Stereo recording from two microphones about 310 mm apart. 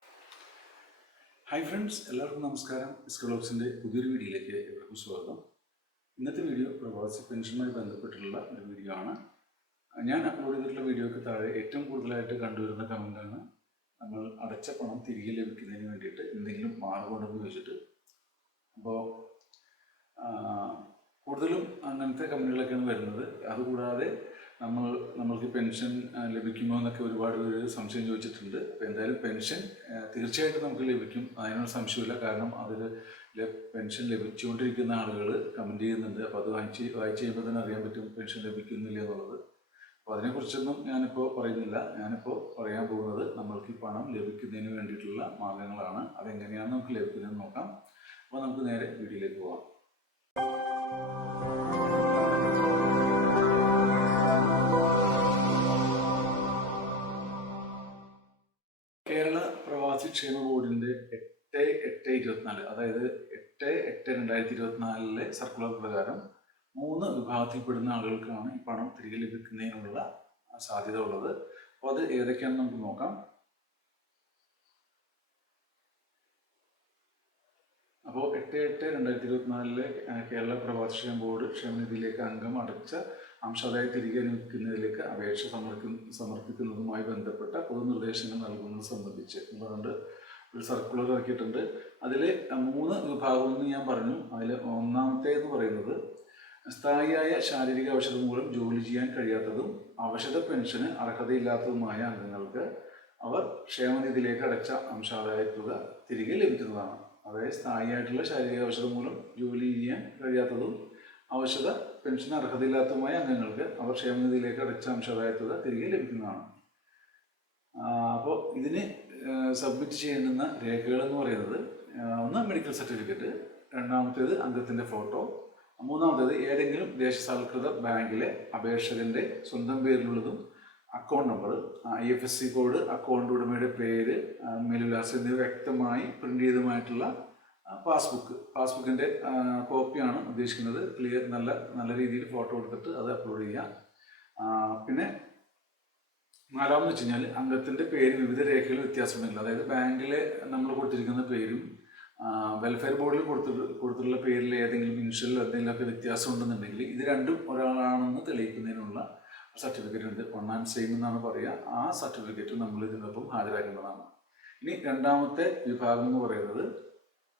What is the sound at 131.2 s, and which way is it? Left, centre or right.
Speech, centre.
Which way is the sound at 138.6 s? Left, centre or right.
Centre.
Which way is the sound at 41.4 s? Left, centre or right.
Centre.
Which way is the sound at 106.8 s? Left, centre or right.
Centre.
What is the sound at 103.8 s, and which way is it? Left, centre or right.
A man's voice, centre.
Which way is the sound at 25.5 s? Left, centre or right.
Centre.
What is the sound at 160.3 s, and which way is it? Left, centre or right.
A man's voice, centre.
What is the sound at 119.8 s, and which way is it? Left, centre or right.
Speech, centre.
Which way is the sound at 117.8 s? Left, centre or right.
Centre.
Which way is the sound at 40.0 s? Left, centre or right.
Centre.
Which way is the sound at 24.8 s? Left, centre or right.
Right.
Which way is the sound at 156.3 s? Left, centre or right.
Centre.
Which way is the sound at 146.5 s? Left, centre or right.
Centre.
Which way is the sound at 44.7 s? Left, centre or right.
Centre.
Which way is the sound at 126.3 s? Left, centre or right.
Centre.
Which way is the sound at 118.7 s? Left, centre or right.
Centre.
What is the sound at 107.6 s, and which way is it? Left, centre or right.
A man's voice, centre.